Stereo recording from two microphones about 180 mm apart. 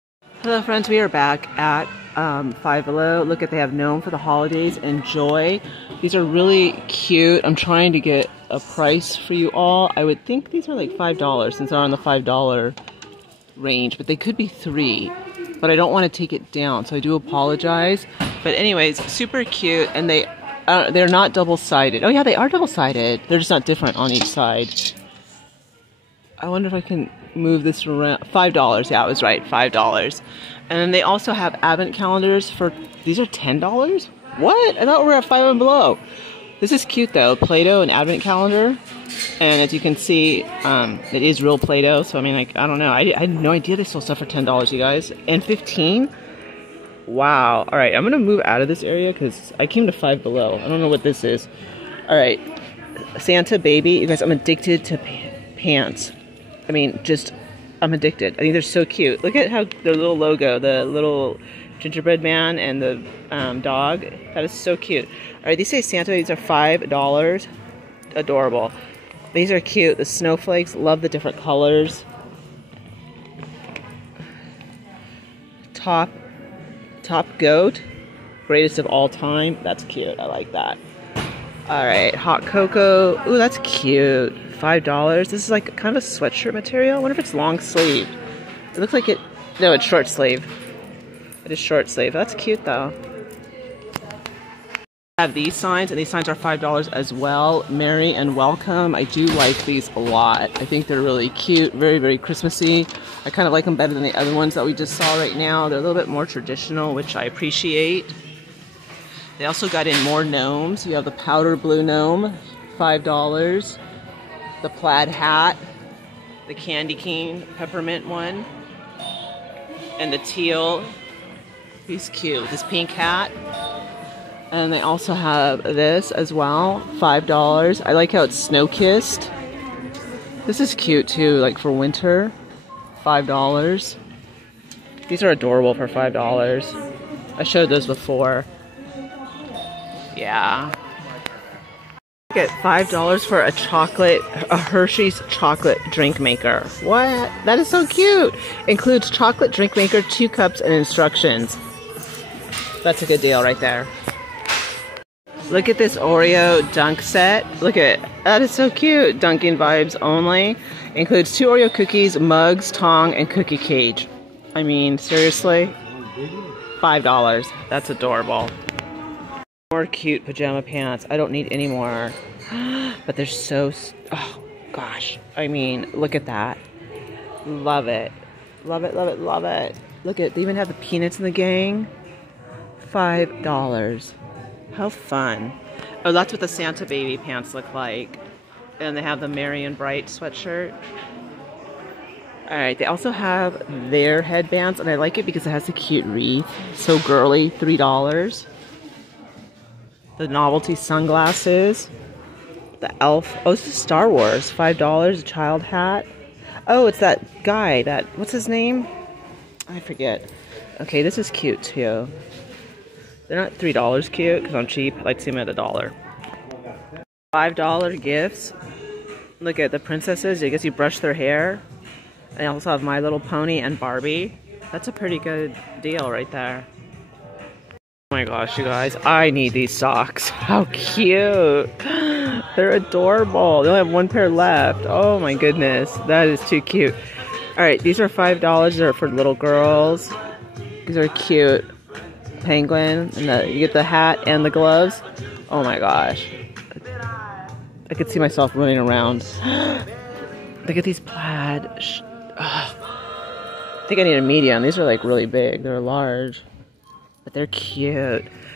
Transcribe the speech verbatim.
Hello friends, we are back at um, Five Below. Look at, they have Gnome for the holidays. Enjoy. These are really cute. I'm trying to get a price for you all. I would think these are like five dollars since they're on the five dollar range, but they could be three. But I don't want to take it down, so I do apologize. But anyways, super cute, and they, uh, they're not double-sided. Oh yeah, they are double-sided. They're just not different on each side. I wonder if I can move this around. five dollars, yeah, I was right, five dollars. And then they also have advent calendars for, these are ten dollars? What? I thought we were at Five and Below. This is cute though, Play-Doh and advent calendar. And as you can see, um, it is real Play-Doh, so I mean, like, I don't know. I, I had no idea they sold stuff for ten dollars, you guys. And fifteen dollars? Wow. Alright, I'm gonna move out of this area because I came to Five Below. I don't know what this is. Alright, Santa baby. You guys, I'm addicted to pants. I mean, just, I'm addicted. I think they're so cute. Look at how their little logo, the little gingerbread man and the um, dog. That is so cute. All right, these say Santa. These are five dollars. Adorable. These are cute. The snowflakes. Love the different colors. Top, top goat. Greatest of all time. That's cute. I like that. All right, hot cocoa. Ooh, that's cute. five dollars. This is like kind of a sweatshirt material. I wonder if it's long sleeve. It looks like it, no, it's short sleeve. It is short sleeve. That's cute though. I have these signs, and these signs are five dollars as well. Merry and welcome. I do like these a lot. I think they're really cute, very, very Christmassy. I kind of like them better than the other ones that we just saw right now. They're a little bit more traditional, which I appreciate. They also got in more gnomes. You have the powder blue gnome, five dollars. The plaid hat, the candy cane peppermint one, and the teal. He's cute. This pink hat. And they also have this as well, five dollars. I like how it's snow-kissed. This is cute too, like for winter, five dollars. These are adorable for five dollars. I showed those before. Yeah. At five dollars for a chocolate, a Hershey's chocolate drink maker. What? That is so cute. Includes chocolate drink maker, two cups, and instructions. That's a good deal right there. Look at this Oreo dunk set. Look at it. That is so cute. Dunkin' vibes only. Includes two Oreo cookies, mugs, tong, and cookie cage. I mean, seriously? five dollars. That's adorable. More cute pajama pants. I don't need any more. But they're so... Oh, gosh. I mean, look at that. Love it. Love it, love it, love it. Look at... They even have the Peanuts in the gang. five dollars. How fun. Oh, that's what the Santa baby pants look like. And they have the Merry and Bright sweatshirt. Alright, they also have their headbands. And I like it because it has a cute wreath. So girly. three dollars. The novelty sunglasses, the elf, oh, this is Star Wars, five dollars, a child hat. Oh, it's that guy, that, what's his name? I forget. Okay, this is cute too. They're not three dollars cute, because I'm cheap. I like to see them at a dollar. five dollar gifts. Look at the princesses, I guess you brush their hair. And I also have My Little Pony and Barbie. That's a pretty good deal right there. Oh my gosh, you guys, I need these socks. How cute. They're adorable. They only have one pair left. Oh my goodness, that is too cute. Alright, these are five dollars. They're for little girls. These are cute. Penguin. And the, you get the hat and the gloves. Oh my gosh. I could see myself running around. Look at these plaid. Sh oh. I think I need a medium. These are like really big. They're large. But they're cute.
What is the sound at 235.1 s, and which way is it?
Speech, 10° left (ahead or behind).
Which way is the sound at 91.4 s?
15° left (ahead or behind).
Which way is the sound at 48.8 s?
40° left (ahead or behind).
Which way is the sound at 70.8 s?
15° left (ahead or behind).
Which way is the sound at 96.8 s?
20° left (ahead or behind).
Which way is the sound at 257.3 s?
30° left (ahead or behind).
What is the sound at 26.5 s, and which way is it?
Speech, 30° left (ahead or behind).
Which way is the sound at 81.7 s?
25° left (ahead or behind).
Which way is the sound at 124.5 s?
30° left (ahead or behind).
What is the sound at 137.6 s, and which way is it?
Speech, 30° left (ahead or behind).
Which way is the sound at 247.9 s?
10° left (ahead or behind).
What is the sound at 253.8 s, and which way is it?
Speech, 10° left (ahead or behind).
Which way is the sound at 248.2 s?
25° left (ahead or behind).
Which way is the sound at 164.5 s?
20° left (ahead or behind).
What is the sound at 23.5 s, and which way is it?
Speech, 35° left (ahead or behind).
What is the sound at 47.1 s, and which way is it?
Speech, 5° left (ahead or behind).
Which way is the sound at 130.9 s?
20° left (ahead or behind).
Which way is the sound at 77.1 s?
25° left (ahead or behind).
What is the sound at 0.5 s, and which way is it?
Speech, 15° left (ahead or behind).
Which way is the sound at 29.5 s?
Centre (ahead or behind).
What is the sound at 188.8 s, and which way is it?
Speech, centre (ahead or behind).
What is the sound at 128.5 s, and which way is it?
Speech, 30° left (ahead or behind).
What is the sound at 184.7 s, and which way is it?
Speech, 10° right (ahead or behind).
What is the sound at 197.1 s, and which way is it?
Speech, 20° left (ahead or behind).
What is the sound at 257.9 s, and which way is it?
Speech, 15° left (ahead or behind).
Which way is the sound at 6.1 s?
50° left (ahead or behind).